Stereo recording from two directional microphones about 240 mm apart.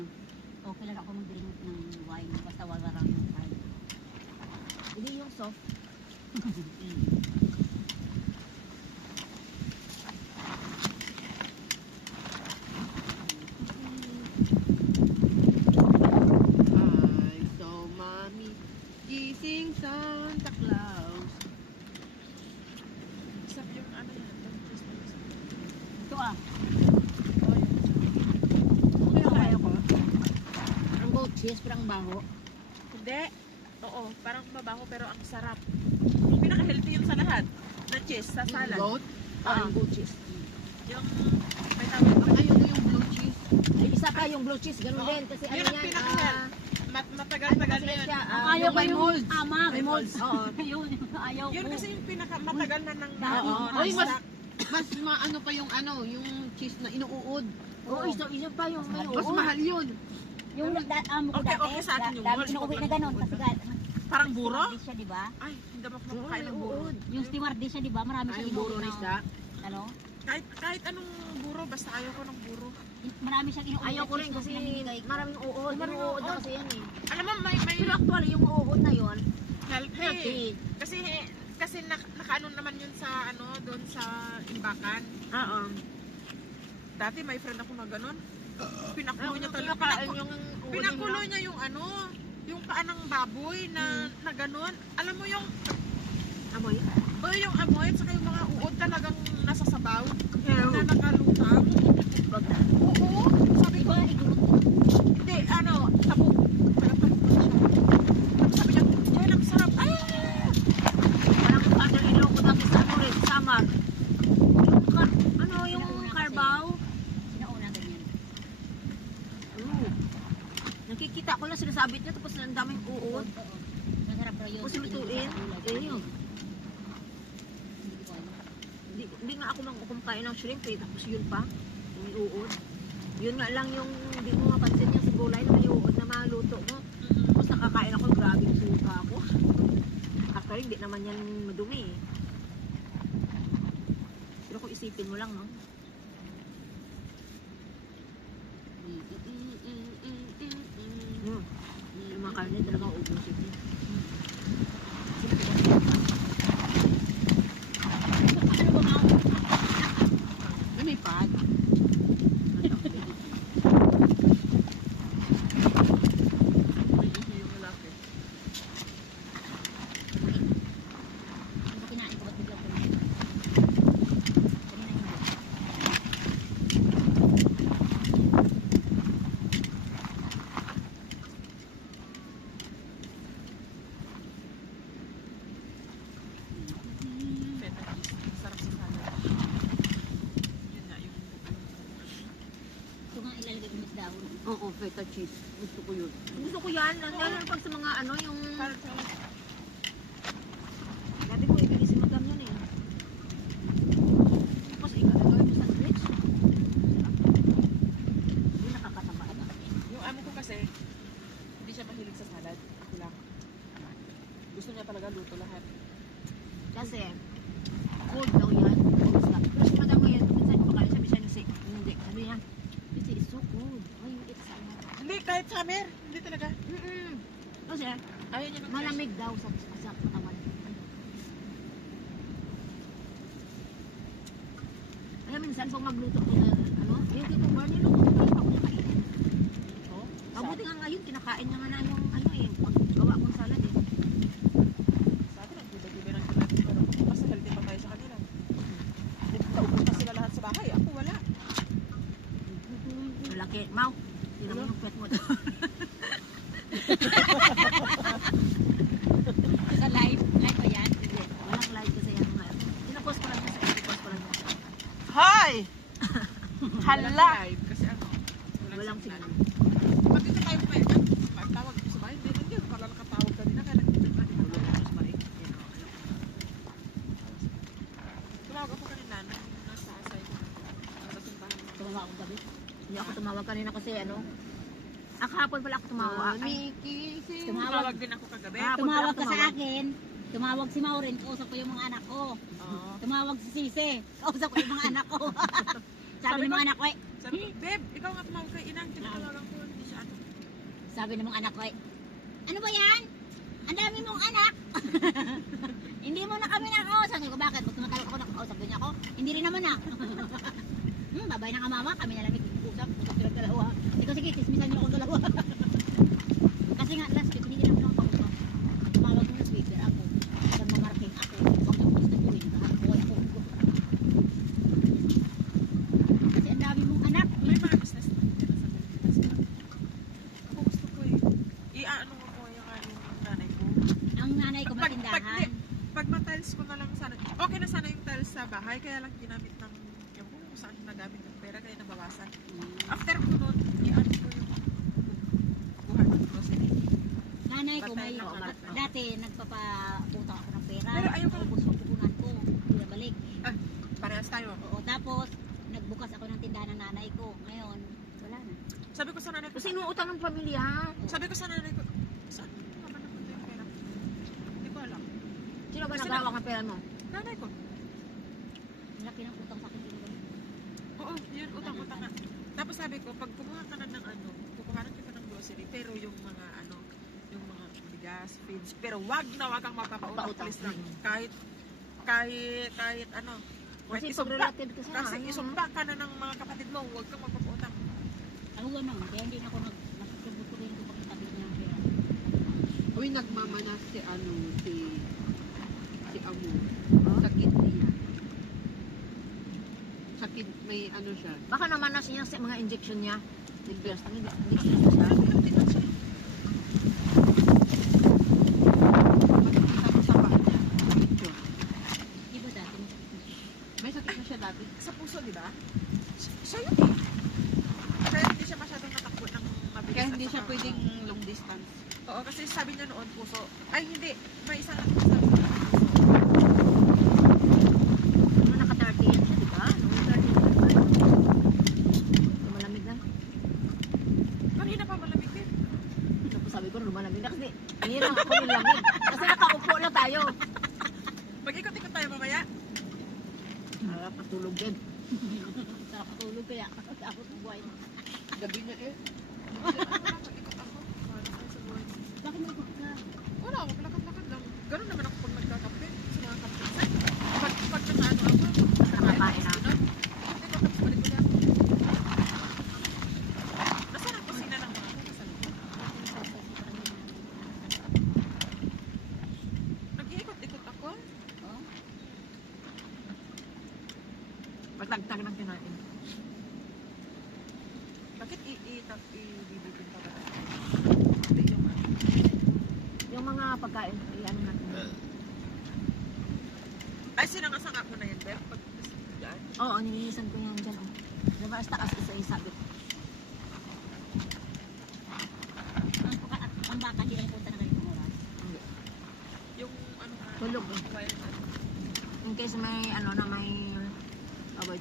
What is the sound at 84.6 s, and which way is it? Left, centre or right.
Speech, centre.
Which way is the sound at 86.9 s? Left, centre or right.
Centre.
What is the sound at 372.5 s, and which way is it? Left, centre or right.
Speech, centre.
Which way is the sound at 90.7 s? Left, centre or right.
Centre.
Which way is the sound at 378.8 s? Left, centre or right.
Centre.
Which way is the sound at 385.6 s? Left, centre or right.
Centre.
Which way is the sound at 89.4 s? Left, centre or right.
Centre.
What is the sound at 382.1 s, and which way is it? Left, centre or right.
Speech, centre.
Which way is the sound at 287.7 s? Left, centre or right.
Centre.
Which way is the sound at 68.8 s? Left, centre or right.
Centre.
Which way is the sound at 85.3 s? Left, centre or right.
Centre.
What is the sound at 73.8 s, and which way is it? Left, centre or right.
Speech, centre.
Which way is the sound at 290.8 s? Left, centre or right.
Centre.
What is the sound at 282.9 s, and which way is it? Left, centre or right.
Speech, centre.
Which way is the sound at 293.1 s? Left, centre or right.
Right.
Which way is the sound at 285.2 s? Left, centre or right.
Centre.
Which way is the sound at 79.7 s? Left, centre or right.
Centre.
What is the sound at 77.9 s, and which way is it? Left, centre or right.
Speech, centre.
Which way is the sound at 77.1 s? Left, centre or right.
Centre.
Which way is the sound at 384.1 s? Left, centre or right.
Centre.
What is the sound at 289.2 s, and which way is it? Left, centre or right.
Speech, centre.